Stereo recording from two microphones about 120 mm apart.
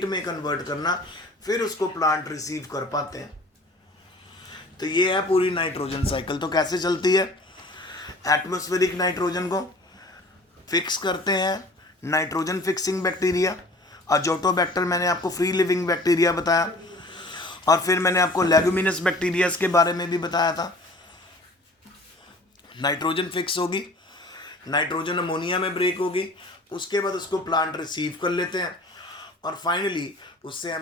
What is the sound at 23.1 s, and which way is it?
Speech, 50° left (ahead or behind).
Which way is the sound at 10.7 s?
35° left (ahead or behind).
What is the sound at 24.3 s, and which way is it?
Speech, 35° left (ahead or behind).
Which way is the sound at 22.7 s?
35° left (ahead or behind).